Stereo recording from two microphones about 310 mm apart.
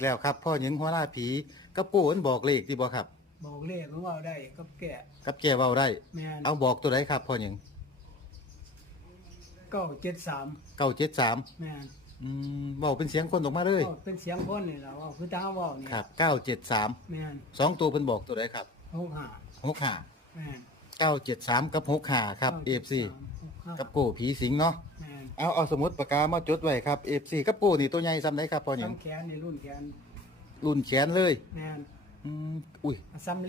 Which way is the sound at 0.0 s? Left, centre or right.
Centre.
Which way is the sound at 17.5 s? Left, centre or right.
Centre.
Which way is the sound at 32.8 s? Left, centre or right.
Centre.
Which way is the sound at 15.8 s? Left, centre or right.
Centre.